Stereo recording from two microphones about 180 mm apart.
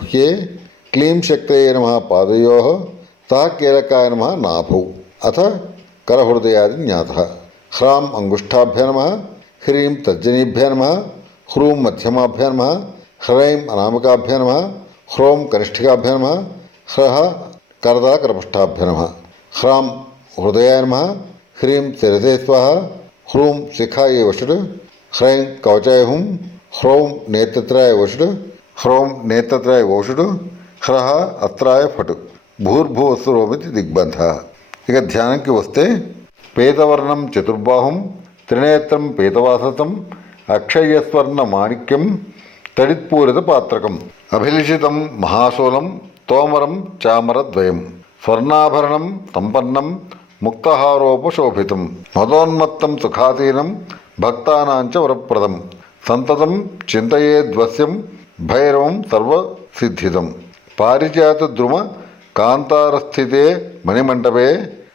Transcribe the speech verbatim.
ये क्लीं शक्तये नमः पादयोः तः कीलकाय नमः नाभौ अथ करहृदयादि ज्ञातः। ह्रां अंगुष्ठाभ्य नमः, ह्रीं तर्जनीभ्य नमः, ह्रूं मध्यमाभ्य नमः, ह्रैं अनामिकाभ्य नमः, ह्रौं कनिष्ठिकाभ्य नमः, ह्रः करतलकरपृष्ठाभ्य नमः। ह्रां हृदयाय नमः, ह्रीं तिरते स्वाहा, ह्रूं शिखायै वषट्, ह्रैं कवचाय हुं, ह्रौं नेत्रत्राय वषट्, ह्रौं नेत्रत्राय वौषट्, ह्रः अत्राय फट्। भूर्भुवस्सुरोमिति दिग्बन्धः। ఇక ధ్యానంకి వస్తే పీతవర్ణం చతుర్బాహుం త్రినేత్రం పీతవాససం అక్షయస్వర్ణ మాణిక్యం తడిత్పూరిత పాత్రకం అభిలిషితం మహాశూలం తోమరం చామరద్వయం స్వర్ణాభరణం సంపన్నం ముక్తహారోపశోభితం మదోన్మత్తం సుఖాధీనం భక్తానాంచ వరప్రదం సంతతం చింతయేద్వస్యం భైరవం సర్వసిద్ధిదం పారిజాత ద్రుమ కాంతారస్థితే మణిమంటపే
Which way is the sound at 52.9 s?
5° right (ahead or behind).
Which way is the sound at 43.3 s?
10° left (ahead or behind).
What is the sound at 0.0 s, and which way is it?
A man's voice, 20° left (ahead or behind).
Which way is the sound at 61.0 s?
5° right (ahead or behind).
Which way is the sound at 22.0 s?
20° left (ahead or behind).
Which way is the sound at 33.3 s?
5° left (ahead or behind).